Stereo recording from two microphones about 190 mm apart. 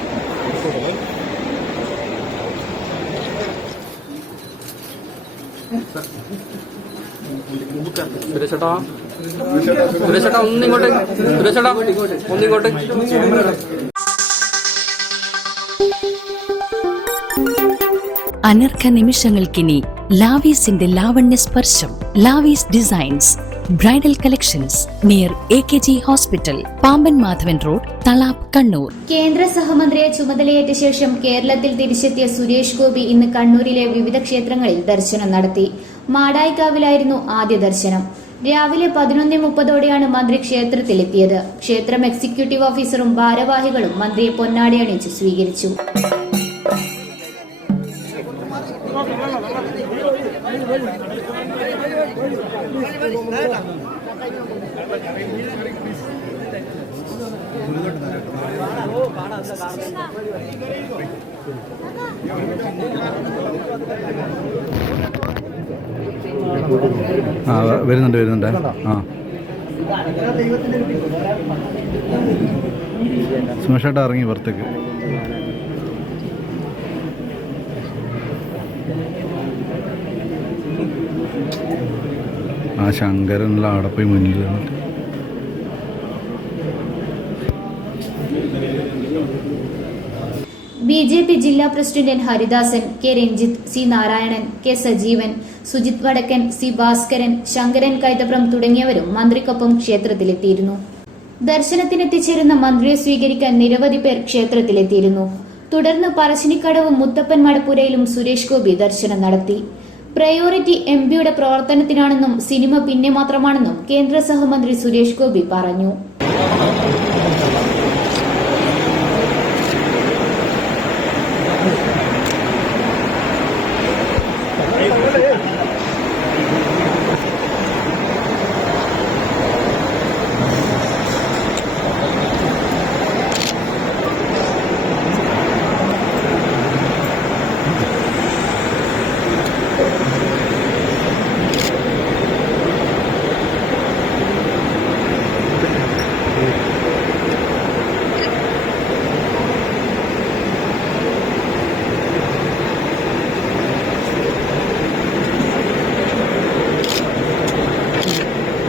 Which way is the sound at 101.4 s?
40° right (ahead or behind).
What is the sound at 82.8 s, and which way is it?
Speech, 5° right (ahead or behind).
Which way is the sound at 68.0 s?
5° right (ahead or behind).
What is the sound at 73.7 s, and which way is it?
Speech, 5° right (ahead or behind).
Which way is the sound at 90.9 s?
40° right (ahead or behind).